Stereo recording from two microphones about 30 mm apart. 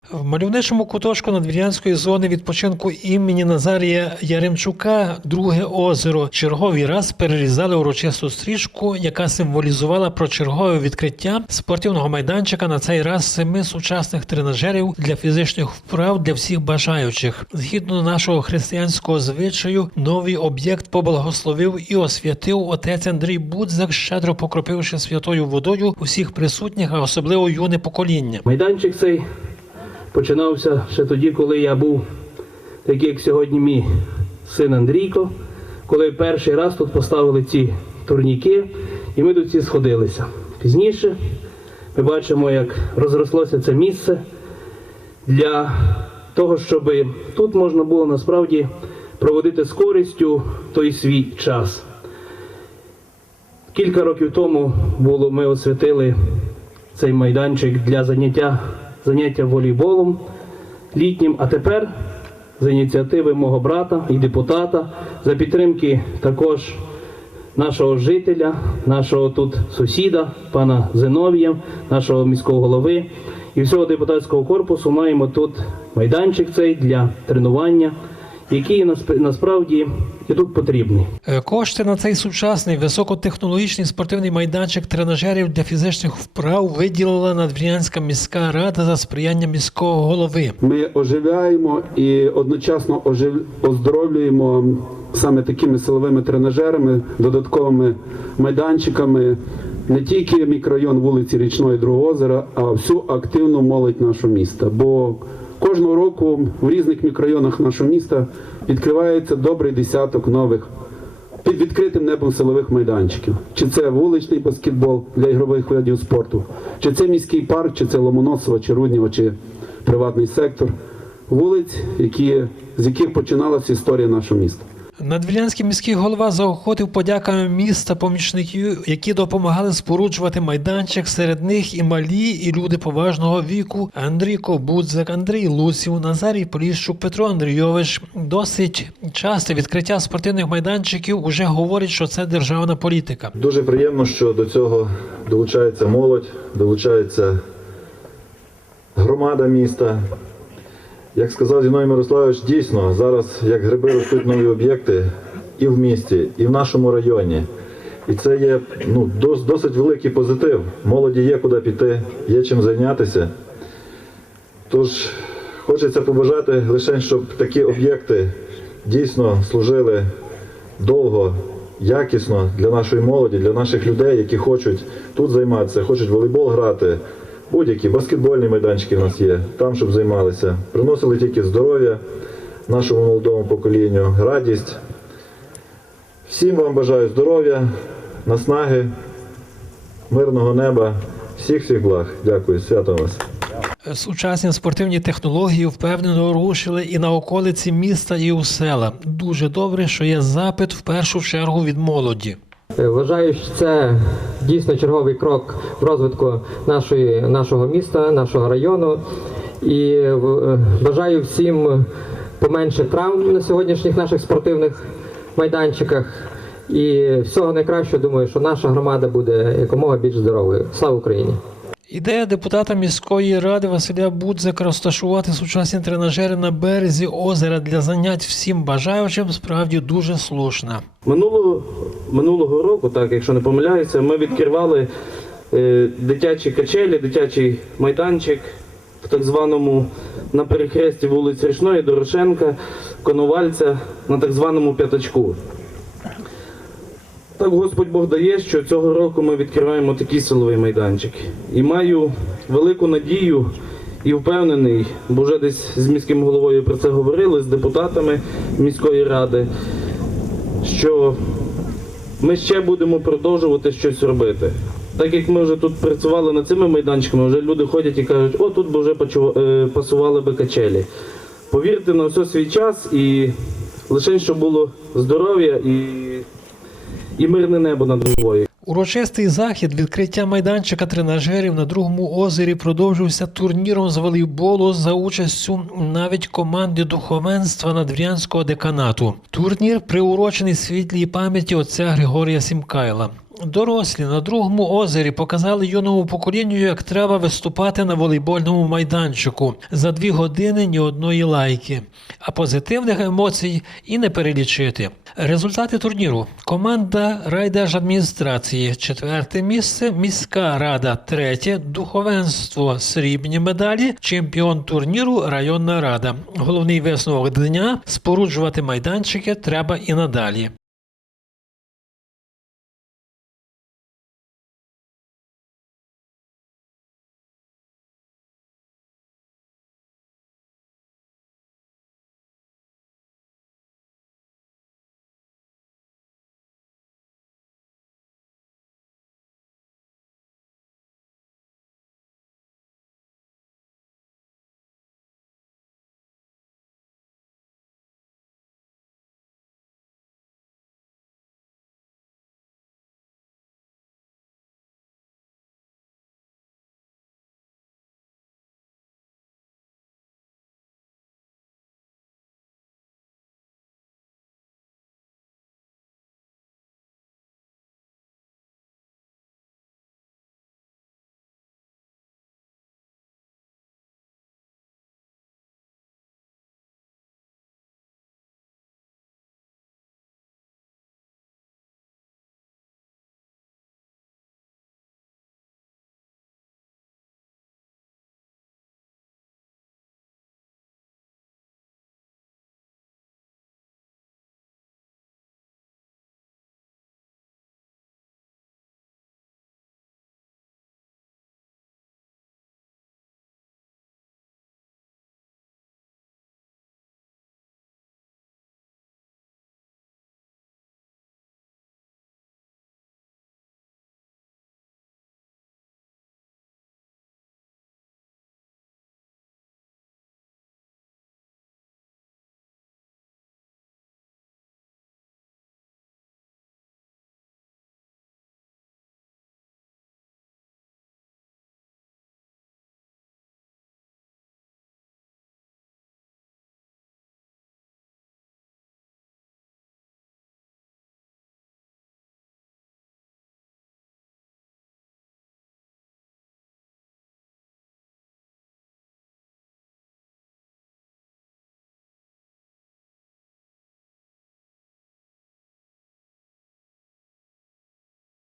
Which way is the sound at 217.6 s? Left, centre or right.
Right.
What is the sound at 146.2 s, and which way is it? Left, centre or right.
Speech, right.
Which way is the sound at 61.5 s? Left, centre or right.
Right.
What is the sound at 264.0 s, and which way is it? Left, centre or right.
A man's voice, centre.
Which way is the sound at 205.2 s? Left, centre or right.
Right.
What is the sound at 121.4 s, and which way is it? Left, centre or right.
Speech, right.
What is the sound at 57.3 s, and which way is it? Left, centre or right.
A man's voice, right.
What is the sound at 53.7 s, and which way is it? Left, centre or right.
A man's voice, right.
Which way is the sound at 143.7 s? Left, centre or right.
Right.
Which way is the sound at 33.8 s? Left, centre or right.
Right.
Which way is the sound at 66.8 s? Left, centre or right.
Right.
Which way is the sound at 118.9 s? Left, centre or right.
Right.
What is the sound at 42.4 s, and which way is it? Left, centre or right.
A man's voice, right.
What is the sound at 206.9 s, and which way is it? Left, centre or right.
Speech, right.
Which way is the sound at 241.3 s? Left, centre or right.
Right.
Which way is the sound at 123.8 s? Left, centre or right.
Right.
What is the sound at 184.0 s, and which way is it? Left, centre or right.
Speech, right.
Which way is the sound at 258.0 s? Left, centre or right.
Centre.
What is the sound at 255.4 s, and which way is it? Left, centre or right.
Speech, right.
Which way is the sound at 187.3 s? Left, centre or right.
Right.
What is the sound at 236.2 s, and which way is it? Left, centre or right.
Speech, right.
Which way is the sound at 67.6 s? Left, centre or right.
Right.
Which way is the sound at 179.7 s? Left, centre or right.
Right.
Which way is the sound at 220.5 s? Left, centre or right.
Right.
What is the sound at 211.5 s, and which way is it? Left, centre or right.
Speech, right.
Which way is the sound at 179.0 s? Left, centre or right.
Right.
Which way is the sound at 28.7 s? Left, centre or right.
Right.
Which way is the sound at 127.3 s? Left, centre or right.
Centre.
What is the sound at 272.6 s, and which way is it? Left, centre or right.
A man's voice, centre.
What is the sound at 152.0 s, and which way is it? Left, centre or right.
A man's voice, right.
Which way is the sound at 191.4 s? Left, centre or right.
Right.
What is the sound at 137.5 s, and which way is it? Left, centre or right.
A man's voice, centre.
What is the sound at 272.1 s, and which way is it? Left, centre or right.
Speech, right.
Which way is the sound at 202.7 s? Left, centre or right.
Right.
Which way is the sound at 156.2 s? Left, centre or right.
Right.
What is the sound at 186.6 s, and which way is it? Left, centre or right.
A man's voice, right.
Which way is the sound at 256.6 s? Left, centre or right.
Right.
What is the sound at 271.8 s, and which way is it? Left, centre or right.
A man's voice, right.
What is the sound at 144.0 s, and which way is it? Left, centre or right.
A man's voice, right.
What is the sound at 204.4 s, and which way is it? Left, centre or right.
Speech, right.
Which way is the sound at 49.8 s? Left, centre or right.
Centre.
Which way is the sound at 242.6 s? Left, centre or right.
Right.